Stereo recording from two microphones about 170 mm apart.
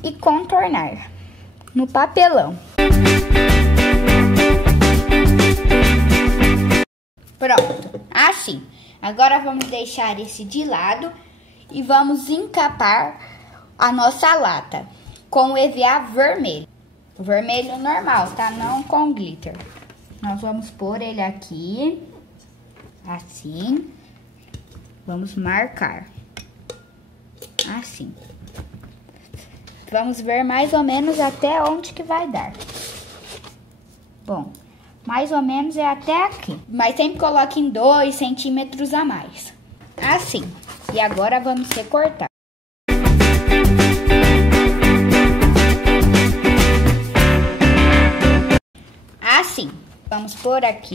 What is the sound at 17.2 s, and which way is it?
A woman's voice, 30° left (ahead or behind).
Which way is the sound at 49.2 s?
35° left (ahead or behind).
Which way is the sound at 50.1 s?
30° left (ahead or behind).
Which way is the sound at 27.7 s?
50° left (ahead or behind).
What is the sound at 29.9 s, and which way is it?
A woman's voice, 45° left (ahead or behind).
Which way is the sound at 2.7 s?
Centre (ahead or behind).